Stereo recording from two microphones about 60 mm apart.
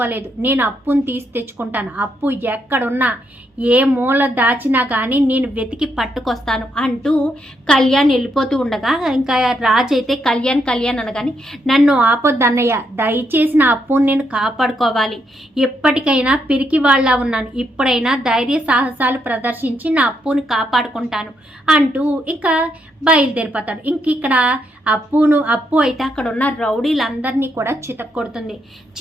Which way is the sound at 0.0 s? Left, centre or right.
Right.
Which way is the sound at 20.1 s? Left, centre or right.
Centre.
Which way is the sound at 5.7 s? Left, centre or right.
Centre.